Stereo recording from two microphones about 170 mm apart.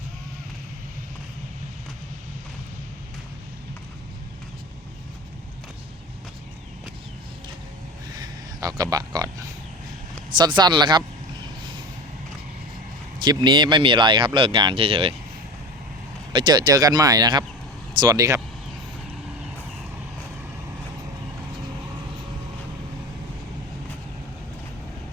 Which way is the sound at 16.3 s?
25° right (ahead or behind).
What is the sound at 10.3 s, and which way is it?
Speech, 25° right (ahead or behind).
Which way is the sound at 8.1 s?
20° right (ahead or behind).